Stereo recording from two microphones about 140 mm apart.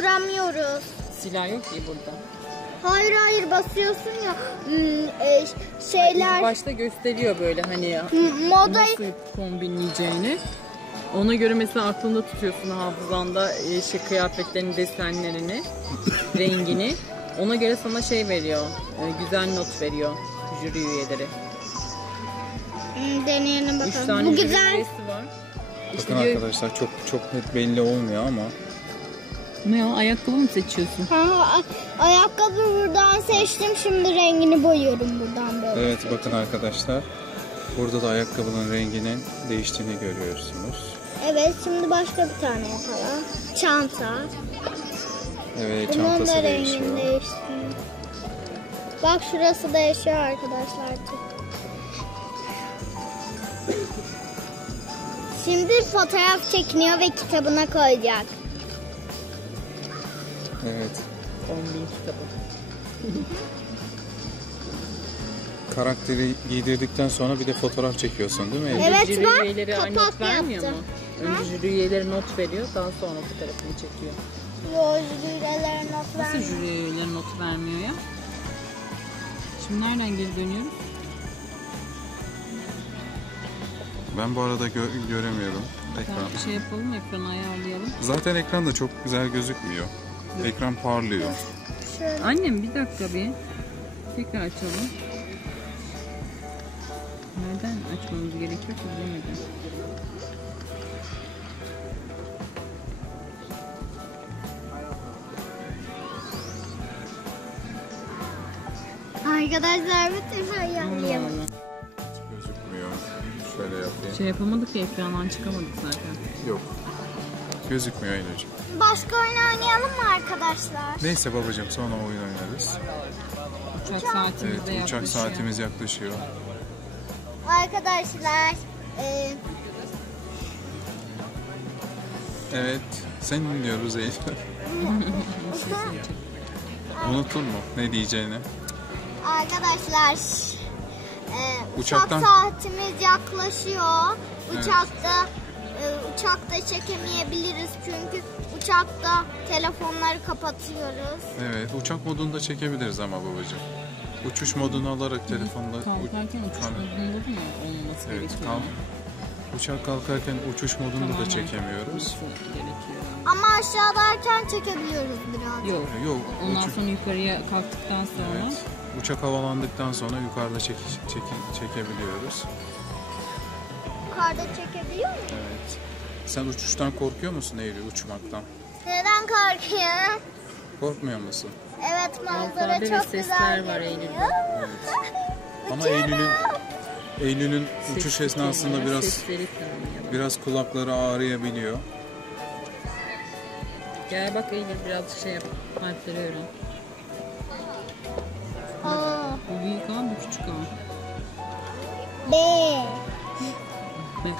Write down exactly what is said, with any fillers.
Vuramıyoruz. Silah yok ki burada. Hayır hayır basıyorsun ya e, şeyler. İlk başta gösteriyor böyle hani moda... nasıl kombinleyeceğini. Ona göre mesela aklında tutuyorsun hafızanda e, şey, kıyafetlerin desenlerini, rengini. Ona göre sana şey veriyor, e, güzel not veriyor jüri üyeleri. Hmm, deneyelim bakalım. Üç tane bu güzel. Var. İşte bakın diyor... arkadaşlar çok çok net belli olmuyor ama. Ne ya, ayakkabı mı seçiyorsun? Ha, ayakkabı buradan seçtim, şimdi rengini boyuyorum buradan böyle. Evet seçtim. Bakın arkadaşlar, burada da ayakkabının renginin değiştiğini görüyorsunuz. Evet, şimdi başka bir tane yapalım. Çanta. Evet, bunun çantası da değişiyor. Değişti. Bak şurası değişiyor arkadaşlar. Şimdi fotoğraf çekiniyor ve kitabına koyacak. Evet. on bin kitabı. Karakteri giydirdikten sonra bir de fotoğraf çekiyorsun değil mi? Evet, evet jüri bak. Üyeleri aynı not vermiyor mu? Önce jüri üyeleri not veriyor, daha sonra fotoğrafını çekiyor. Yok, jüri üyeleri not vermiyor. Nasıl jüri üyeleri not vermiyor ya? Şimdi nereden geri dönüyoruz? Ben bu arada gö göremiyorum ekranı. Bir şey yapalım, ekranı ayarlayalım. Zaten ekran da çok güzel gözükmüyor. Yok. Ekran parlıyor. Şöyle. Annem bir dakika bir. Tekrar açalım. Nereden açmamız gerekiyor ki bilemedim. Arkadaşlar bir tekrar ayarlayalım. Gözükmüyor. Şöyle yapayım. Şey yapamadık ya, ekrandan çıkamadık zaten. Yok. Gözükmüyor Aynacığım. Başka oyun oynayalım mı arkadaşlar? Neyse babacığım, sonra oyun oynarız. Uçak saatimiz evet, de uçak yaklaşıyor. saatimiz yaklaşıyor. Arkadaşlar. E... Evet. Sen mi diyoruz Eylül? Unuttun mu ne diyeceğini? Arkadaşlar. E, Uçaktan... Uçak saatimiz yaklaşıyor. Uçakta evet. e, uçakta çekemeyebiliriz çünkü uçakta telefonları kapatıyoruz. Evet, uçak modunda çekebiliriz ama babacığım. Uçuş modunu alarak telefonla... Kalkarken uçuş modunda mı olması evet, gerekiyor? Kalk... Uçak kalkarken uçuş modunda tamam, da çekemiyoruz. Ama aşağıdayken çekebiliyoruz biraz. Yok, yok. Ondan uçuş... sonra yukarıya kalktıktan sonra... Evet. Uçak havalandıktan sonra yukarıda çek, çek, çekebiliyoruz. Yukarıda çekebiliyor musun? Evet. Sen uçuştan korkuyor musun Eylül, uçmaktan? Neden korkuyorum? Korkmuyor musun? Evet, manzara çok güzel sesler var Eylül'de. Evet. Ama Eylül'ün Eylül'ün uçuş esnasında biraz biraz kulakları ağrıyabiliyor. Gel bak Eylül, biraz şey yap, harfleri öğren. Bak, bu büyük ama bu küçük ama. B.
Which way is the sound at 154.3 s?
5° left (ahead or behind).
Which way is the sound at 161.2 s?
10° left (ahead or behind).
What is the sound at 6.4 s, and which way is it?
Speech, 20° left (ahead or behind).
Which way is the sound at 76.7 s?
35° left (ahead or behind).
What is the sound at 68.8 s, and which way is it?
Speech, 50° right (ahead or behind).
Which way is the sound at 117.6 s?
5° left (ahead or behind).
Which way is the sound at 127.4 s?
10° left (ahead or behind).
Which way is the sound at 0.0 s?
15° left (ahead or behind).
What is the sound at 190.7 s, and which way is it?
Speech, 5° left (ahead or behind).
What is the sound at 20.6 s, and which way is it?
Speech, 5° right (ahead or behind).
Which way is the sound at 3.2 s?
20° right (ahead or behind).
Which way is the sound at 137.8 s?
10° left (ahead or behind).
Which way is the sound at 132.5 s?
5° left (ahead or behind).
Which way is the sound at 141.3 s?
10° left (ahead or behind).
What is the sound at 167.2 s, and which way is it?
Speech, 55° left (ahead or behind).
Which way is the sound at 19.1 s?
20° left (ahead or behind).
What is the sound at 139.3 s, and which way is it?
Child singing, 20° left (ahead or behind).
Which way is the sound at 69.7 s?
60° right (ahead or behind).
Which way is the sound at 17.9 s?
5° right (ahead or behind).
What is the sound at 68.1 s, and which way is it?
Speech, 10° left (ahead or behind).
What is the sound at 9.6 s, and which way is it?
Speech, 25° left (ahead or behind).